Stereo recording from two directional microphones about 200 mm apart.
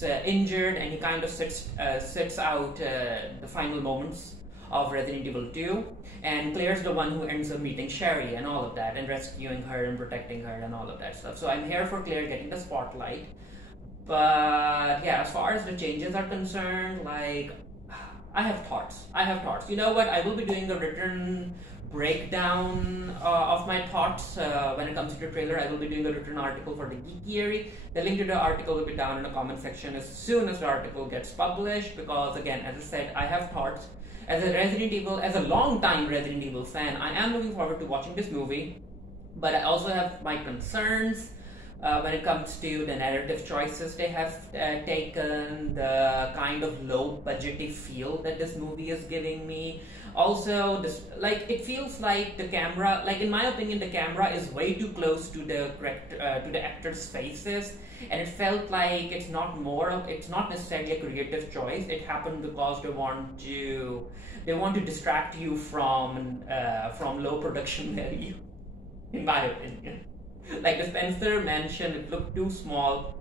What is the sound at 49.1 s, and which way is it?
Speech, 10° right (ahead or behind).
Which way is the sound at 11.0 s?
10° right (ahead or behind).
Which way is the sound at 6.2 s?
10° right (ahead or behind).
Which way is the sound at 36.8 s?
10° right (ahead or behind).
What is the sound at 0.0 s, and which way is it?
Speech, 10° right (ahead or behind).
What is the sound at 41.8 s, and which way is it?
Speech, 10° right (ahead or behind).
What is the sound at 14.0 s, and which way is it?
Speech, 10° right (ahead or behind).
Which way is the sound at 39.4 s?
10° right (ahead or behind).